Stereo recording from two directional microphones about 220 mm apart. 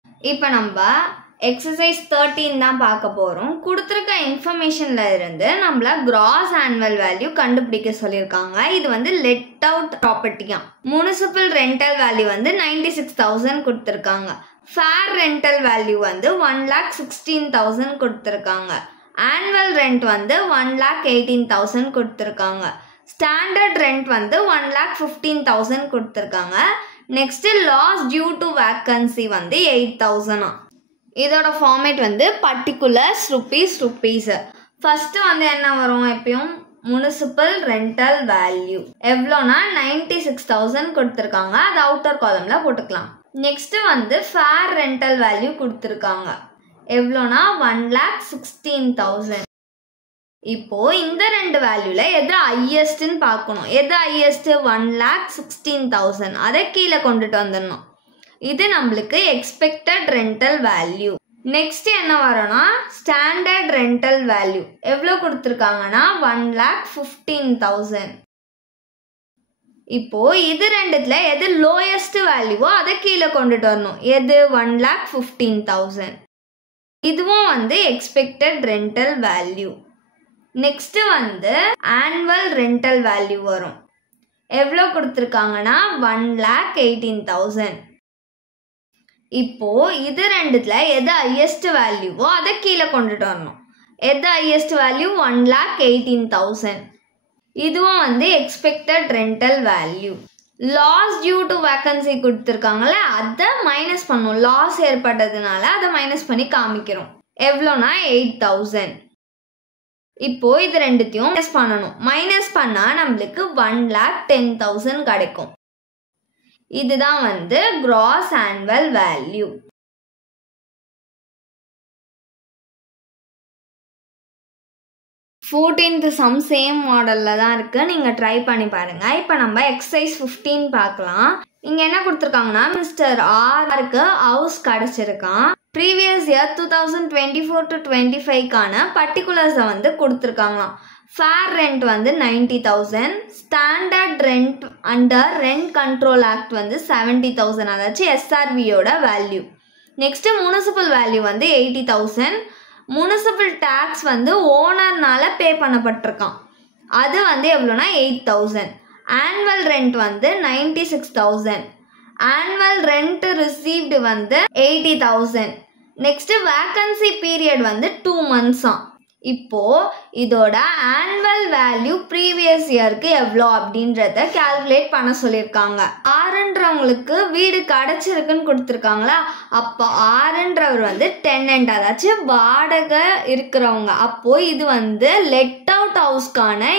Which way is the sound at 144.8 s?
45° right (ahead or behind).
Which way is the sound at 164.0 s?
40° right (ahead or behind).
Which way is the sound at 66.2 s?
40° right (ahead or behind).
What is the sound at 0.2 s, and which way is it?
A woman's voice, 40° right (ahead or behind).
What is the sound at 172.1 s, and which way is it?
A woman's voice, 45° right (ahead or behind).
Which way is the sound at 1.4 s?
25° right (ahead or behind).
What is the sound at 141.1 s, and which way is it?
A woman's voice, 40° right (ahead or behind).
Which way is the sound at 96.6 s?
45° right (ahead or behind).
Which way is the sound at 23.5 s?
40° right (ahead or behind).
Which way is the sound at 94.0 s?
40° right (ahead or behind).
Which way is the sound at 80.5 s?
45° right (ahead or behind).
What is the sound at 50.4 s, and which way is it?
A woman's voice, 50° right (ahead or behind).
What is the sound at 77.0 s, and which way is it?
A woman's voice, 40° right (ahead or behind).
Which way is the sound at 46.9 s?
50° right (ahead or behind).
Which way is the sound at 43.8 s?
55° right (ahead or behind).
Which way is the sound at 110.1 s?
40° right (ahead or behind).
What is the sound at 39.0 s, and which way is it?
A woman's voice, 55° right (ahead or behind).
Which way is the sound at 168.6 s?
45° right (ahead or behind).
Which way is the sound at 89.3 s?
40° right (ahead or behind).